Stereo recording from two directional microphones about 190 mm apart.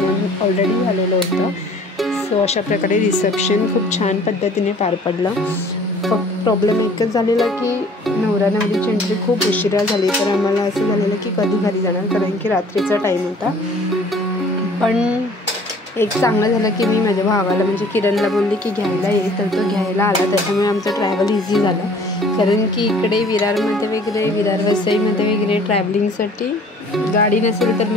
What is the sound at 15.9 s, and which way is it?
A woman's voice, 15° left (ahead or behind).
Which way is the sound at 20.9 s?
20° left (ahead or behind).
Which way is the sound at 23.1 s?
20° left (ahead or behind).